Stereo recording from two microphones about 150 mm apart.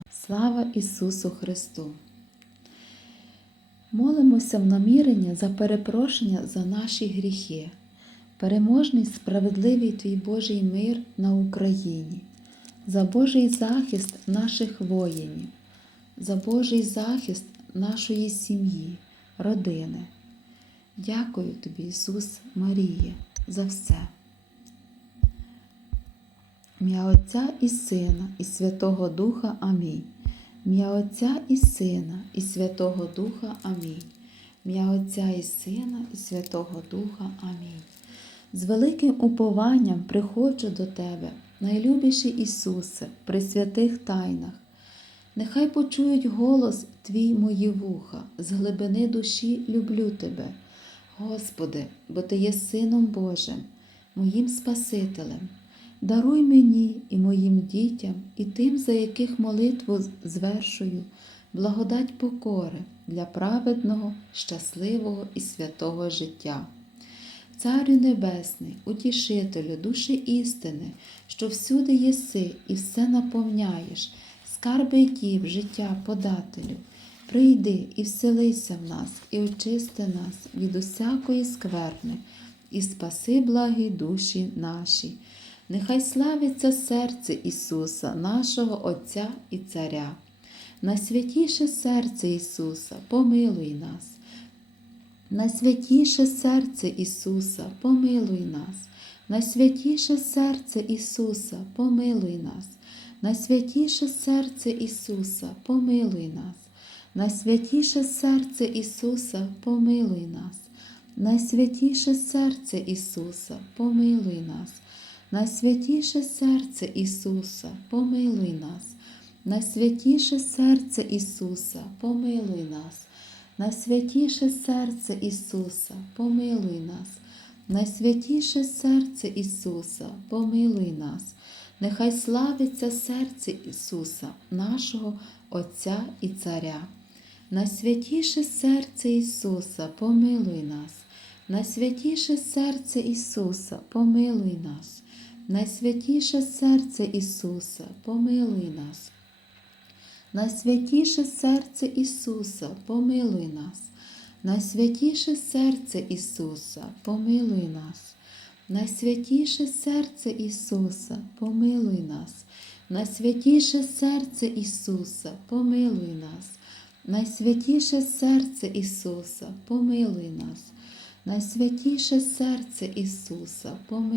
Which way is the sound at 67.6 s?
30° left (ahead or behind).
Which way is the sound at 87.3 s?
25° left (ahead or behind).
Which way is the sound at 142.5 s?
30° left (ahead or behind).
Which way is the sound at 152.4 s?
30° left (ahead or behind).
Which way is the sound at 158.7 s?
35° left (ahead or behind).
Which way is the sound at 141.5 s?
35° left (ahead or behind).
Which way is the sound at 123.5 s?
20° left (ahead or behind).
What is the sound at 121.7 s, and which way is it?
A woman's voice, 30° left (ahead or behind).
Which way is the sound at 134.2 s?
25° left (ahead or behind).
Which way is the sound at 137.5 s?
35° left (ahead or behind).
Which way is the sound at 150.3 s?
20° left (ahead or behind).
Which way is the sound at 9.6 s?
25° left (ahead or behind).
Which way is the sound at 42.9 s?
10° left (ahead or behind).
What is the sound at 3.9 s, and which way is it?
A woman's voice, 15° left (ahead or behind).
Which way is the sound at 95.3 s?
20° left (ahead or behind).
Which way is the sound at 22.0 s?
20° left (ahead or behind).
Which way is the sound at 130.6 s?
25° left (ahead or behind).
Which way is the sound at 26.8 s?
20° left (ahead or behind).